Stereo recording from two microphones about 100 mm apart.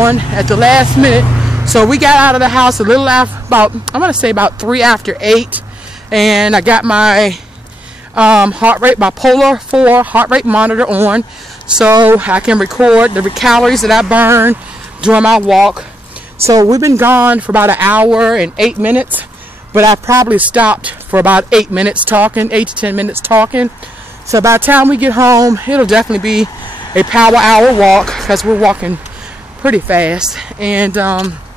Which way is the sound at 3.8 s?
10° right (ahead or behind).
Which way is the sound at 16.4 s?
35° right (ahead or behind).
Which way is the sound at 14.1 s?
25° right (ahead or behind).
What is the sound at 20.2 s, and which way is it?
Speech, 15° right (ahead or behind).